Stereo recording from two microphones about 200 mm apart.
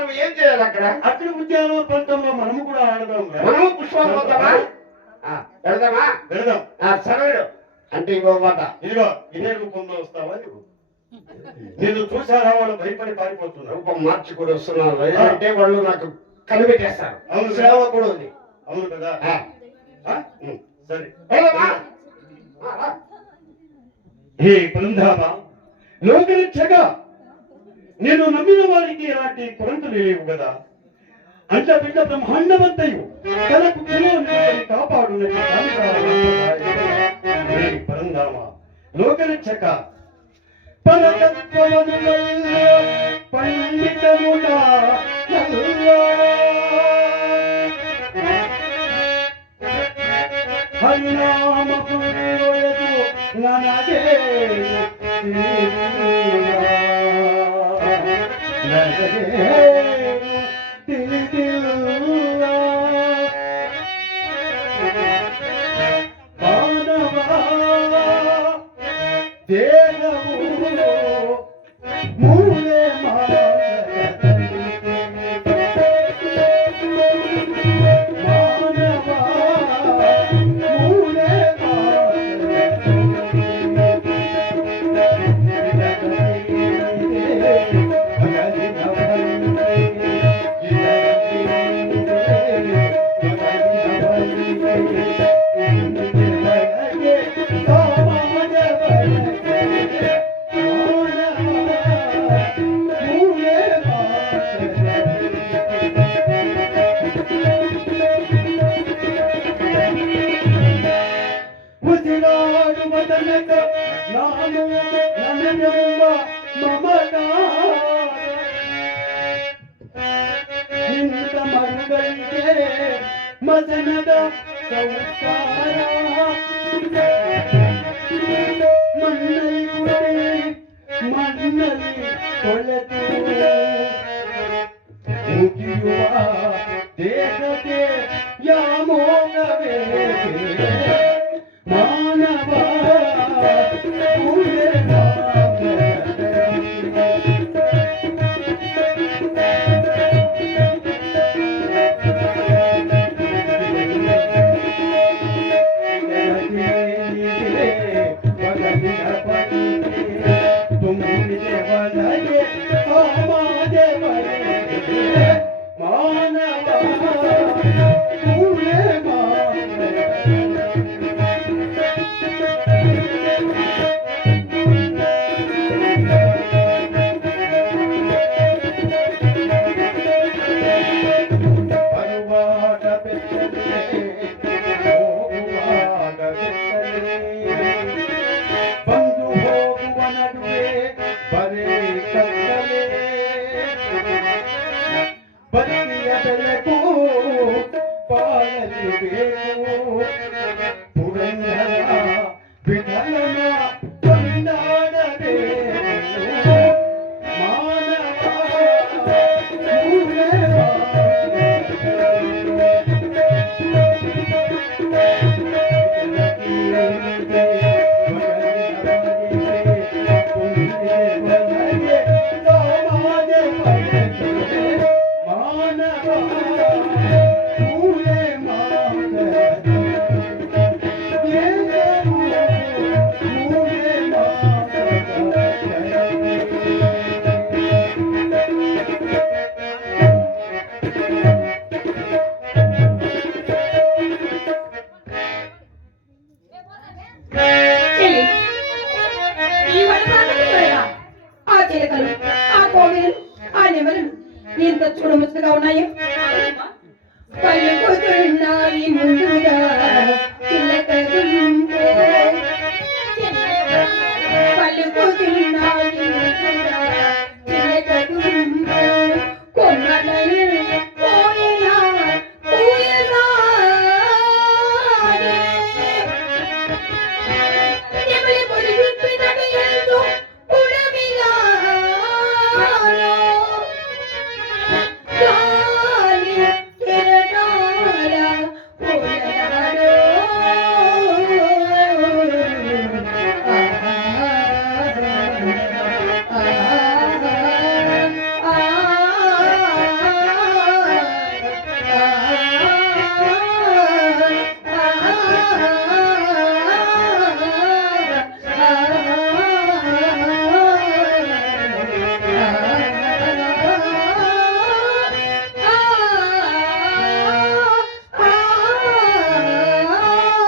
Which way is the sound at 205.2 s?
50° right (ahead or behind).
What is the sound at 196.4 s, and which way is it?
Music, 45° right (ahead or behind).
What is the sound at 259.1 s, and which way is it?
Music, 45° right (ahead or behind).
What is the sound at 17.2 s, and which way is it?
A man's voice, 50° right (ahead or behind).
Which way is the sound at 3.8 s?
50° right (ahead or behind).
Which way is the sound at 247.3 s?
45° right (ahead or behind).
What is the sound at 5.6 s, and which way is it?
A man's voice, 50° right (ahead or behind).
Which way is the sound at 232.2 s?
45° right (ahead or behind).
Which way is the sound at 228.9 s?
45° right (ahead or behind).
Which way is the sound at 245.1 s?
45° right (ahead or behind).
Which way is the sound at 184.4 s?
45° right (ahead or behind).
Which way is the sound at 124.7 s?
45° right (ahead or behind).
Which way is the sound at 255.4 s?
50° right (ahead or behind).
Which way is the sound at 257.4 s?
45° right (ahead or behind).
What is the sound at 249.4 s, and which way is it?
Music, 45° right (ahead or behind).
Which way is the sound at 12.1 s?
50° right (ahead or behind).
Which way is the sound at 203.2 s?
45° right (ahead or behind).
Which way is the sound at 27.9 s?
50° right (ahead or behind).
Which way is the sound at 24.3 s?
50° right (ahead or behind).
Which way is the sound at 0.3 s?
45° right (ahead or behind).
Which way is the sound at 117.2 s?
45° right (ahead or behind).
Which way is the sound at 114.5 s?
50° right (ahead or behind).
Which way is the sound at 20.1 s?
50° right (ahead or behind).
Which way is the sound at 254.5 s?
45° right (ahead or behind).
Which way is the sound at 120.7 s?
45° right (ahead or behind).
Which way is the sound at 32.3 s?
50° right (ahead or behind).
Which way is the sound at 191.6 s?
45° right (ahead or behind).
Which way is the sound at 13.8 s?
50° right (ahead or behind).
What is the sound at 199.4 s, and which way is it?
Music, 45° right (ahead or behind).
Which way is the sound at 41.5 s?
50° right (ahead or behind).